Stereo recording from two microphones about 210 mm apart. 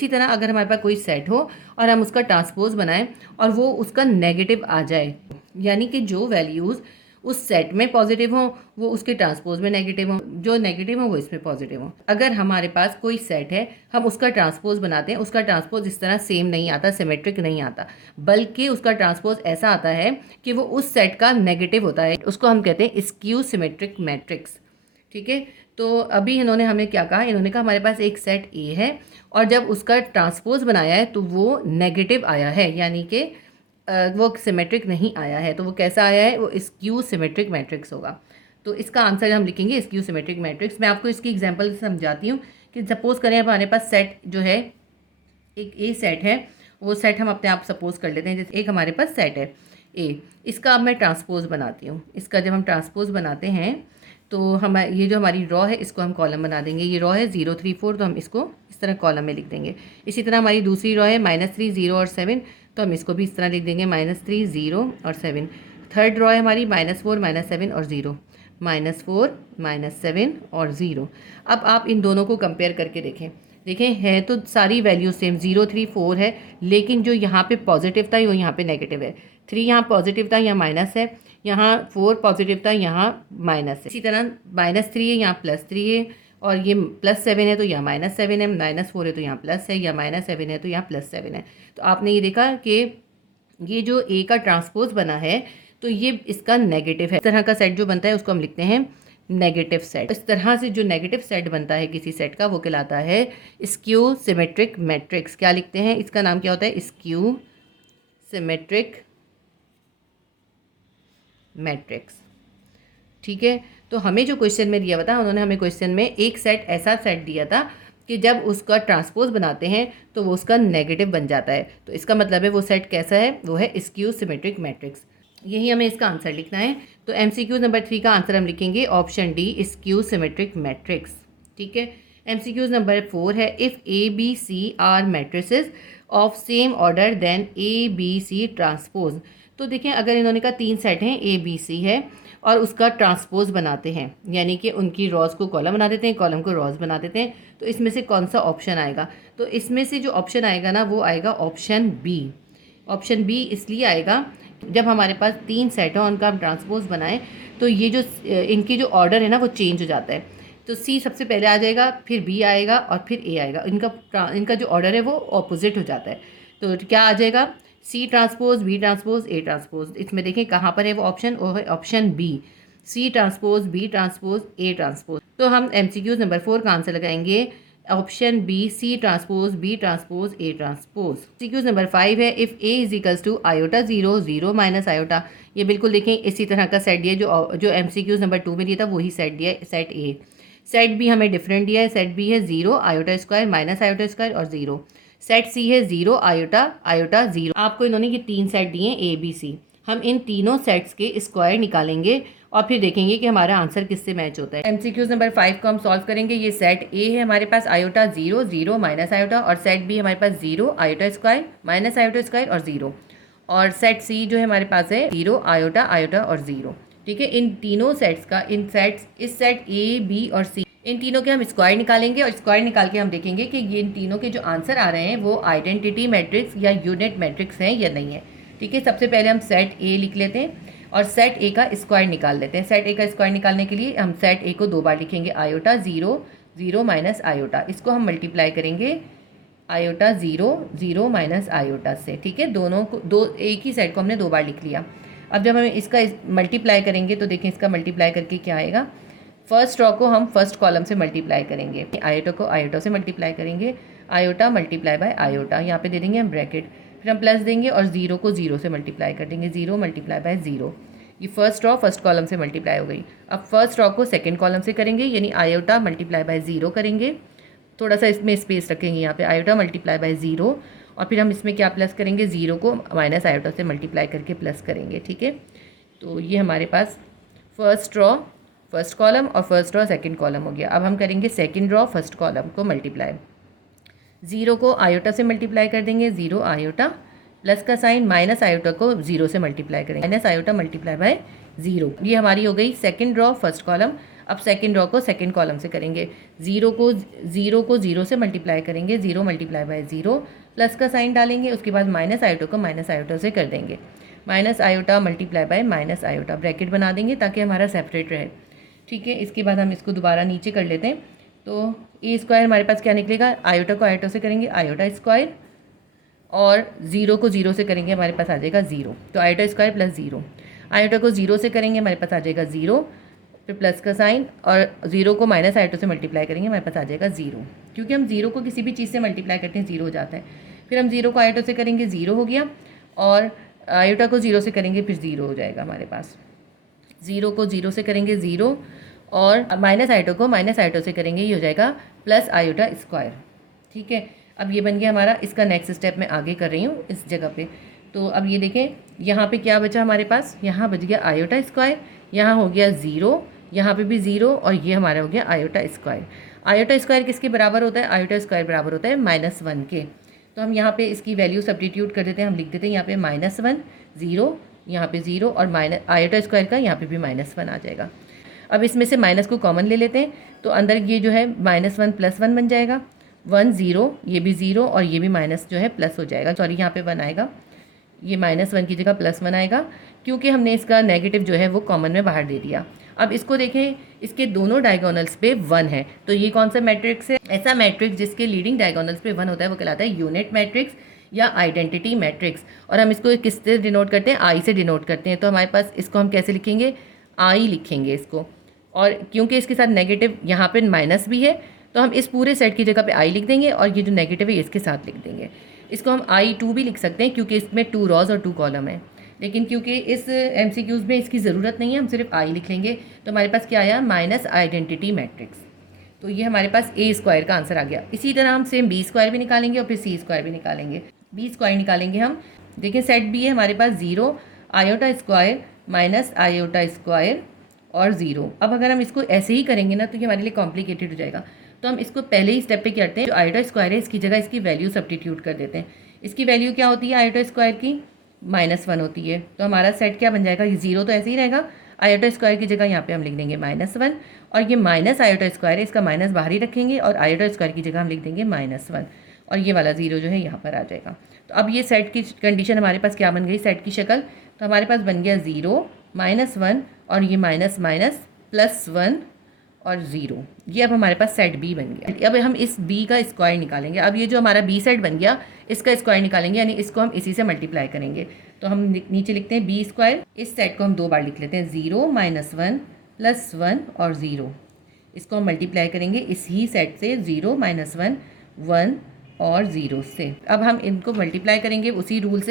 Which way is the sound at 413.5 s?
55° right (ahead or behind).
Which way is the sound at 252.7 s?
60° right (ahead or behind).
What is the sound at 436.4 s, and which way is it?
A woman's voice, 60° right (ahead or behind).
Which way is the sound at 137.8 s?
40° right (ahead or behind).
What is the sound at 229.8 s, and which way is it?
A woman's voice, 60° right (ahead or behind).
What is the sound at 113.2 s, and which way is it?
Speech, 45° right (ahead or behind).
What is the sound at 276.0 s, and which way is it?
A woman's voice, 60° right (ahead or behind).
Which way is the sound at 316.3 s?
60° right (ahead or behind).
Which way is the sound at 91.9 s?
40° right (ahead or behind).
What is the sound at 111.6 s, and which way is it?
Speech, 45° right (ahead or behind).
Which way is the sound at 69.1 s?
45° right (ahead or behind).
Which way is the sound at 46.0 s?
55° right (ahead or behind).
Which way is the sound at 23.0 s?
55° right (ahead or behind).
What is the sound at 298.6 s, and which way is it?
A woman's voice, 60° right (ahead or behind).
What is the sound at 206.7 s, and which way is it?
A woman's voice, 55° right (ahead or behind).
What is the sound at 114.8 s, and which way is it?
Speech, 40° right (ahead or behind).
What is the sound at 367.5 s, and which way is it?
A woman's voice, 60° right (ahead or behind).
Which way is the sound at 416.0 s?
55° right (ahead or behind).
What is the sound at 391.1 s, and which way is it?
Speech, 55° right (ahead or behind).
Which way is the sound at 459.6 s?
60° right (ahead or behind).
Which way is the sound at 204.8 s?
60° right (ahead or behind).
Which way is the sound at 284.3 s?
60° right (ahead or behind).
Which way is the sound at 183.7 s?
40° right (ahead or behind).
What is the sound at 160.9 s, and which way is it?
A woman's voice, 40° right (ahead or behind).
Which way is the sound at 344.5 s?
60° right (ahead or behind).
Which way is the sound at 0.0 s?
45° right (ahead or behind).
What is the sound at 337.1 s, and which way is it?
A woman's voice, 60° right (ahead or behind).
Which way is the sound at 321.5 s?
60° right (ahead or behind).